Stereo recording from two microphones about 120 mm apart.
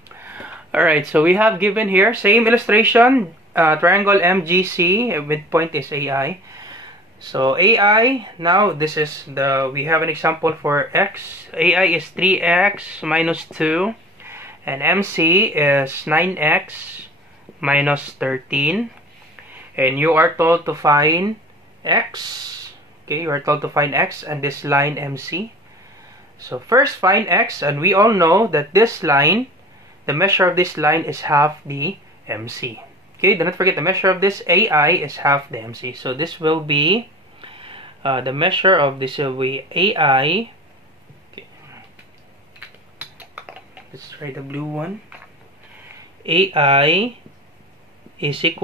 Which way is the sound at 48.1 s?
50° right (ahead or behind).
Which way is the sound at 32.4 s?
25° right (ahead or behind).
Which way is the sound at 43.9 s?
25° right (ahead or behind).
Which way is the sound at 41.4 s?
35° right (ahead or behind).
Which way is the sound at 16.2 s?
15° right (ahead or behind).